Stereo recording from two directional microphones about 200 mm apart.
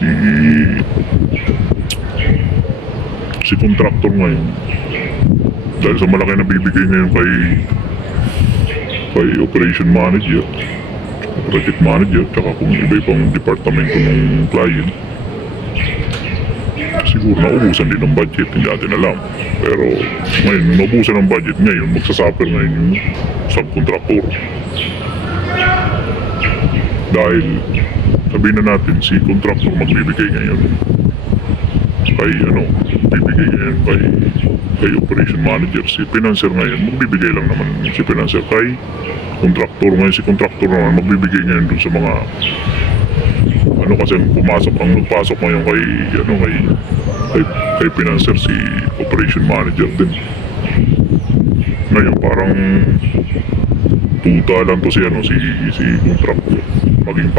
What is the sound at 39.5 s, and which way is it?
Speech, 15° left (ahead or behind).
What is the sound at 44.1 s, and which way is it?
Speech, 15° left (ahead or behind).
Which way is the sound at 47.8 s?
10° left (ahead or behind).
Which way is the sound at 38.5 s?
Centre (ahead or behind).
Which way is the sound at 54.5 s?
15° left (ahead or behind).